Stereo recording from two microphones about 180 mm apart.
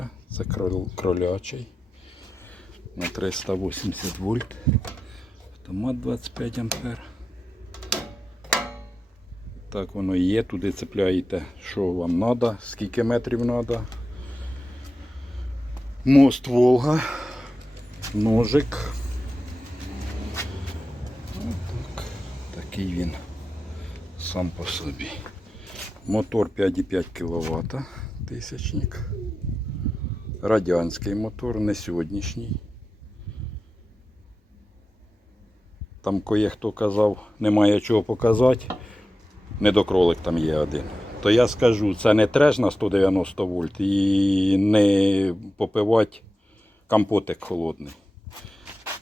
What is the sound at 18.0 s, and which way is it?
Speech, 15° right (ahead or behind).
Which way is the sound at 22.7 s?
5° left (ahead or behind).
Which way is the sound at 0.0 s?
10° left (ahead or behind).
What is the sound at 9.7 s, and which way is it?
Speech, centre (ahead or behind).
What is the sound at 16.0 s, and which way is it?
Speech, centre (ahead or behind).